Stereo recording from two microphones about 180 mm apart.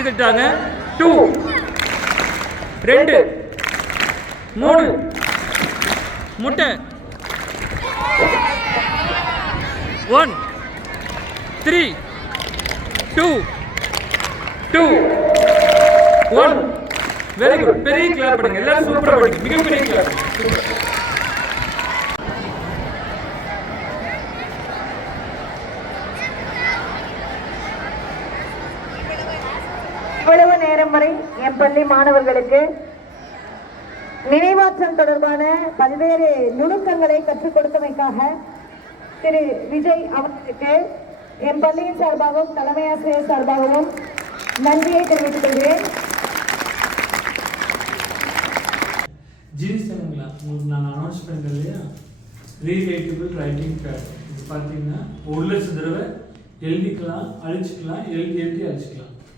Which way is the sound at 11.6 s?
Centre (ahead or behind).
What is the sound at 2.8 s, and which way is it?
A man's voice, 5° right (ahead or behind).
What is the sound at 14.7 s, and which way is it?
Speech, 5° right (ahead or behind).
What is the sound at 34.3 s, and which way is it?
A woman's voice, 55° left (ahead or behind).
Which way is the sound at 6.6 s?
Centre (ahead or behind).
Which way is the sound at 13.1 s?
Centre (ahead or behind).